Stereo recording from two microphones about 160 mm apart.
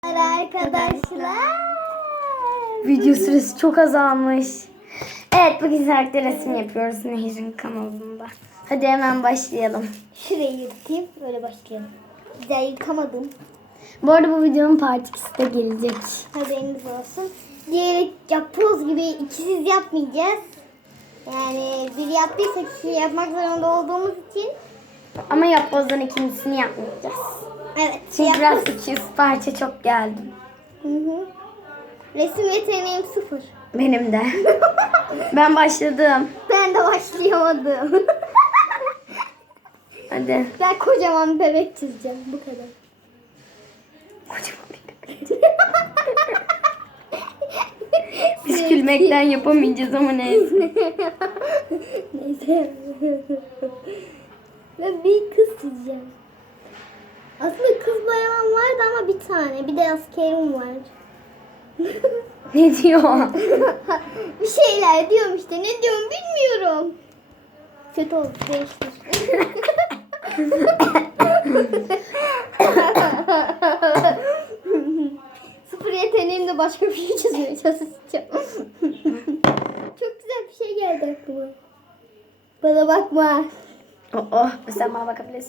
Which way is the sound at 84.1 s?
10° left (ahead or behind).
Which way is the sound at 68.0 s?
30° right (ahead or behind).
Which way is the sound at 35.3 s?
5° left (ahead or behind).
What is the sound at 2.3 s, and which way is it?
Cat, 25° right (ahead or behind).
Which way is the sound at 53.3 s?
35° right (ahead or behind).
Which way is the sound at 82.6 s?
25° right (ahead or behind).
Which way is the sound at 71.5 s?
25° right (ahead or behind).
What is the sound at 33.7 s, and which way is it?
A child's voice, 5° left (ahead or behind).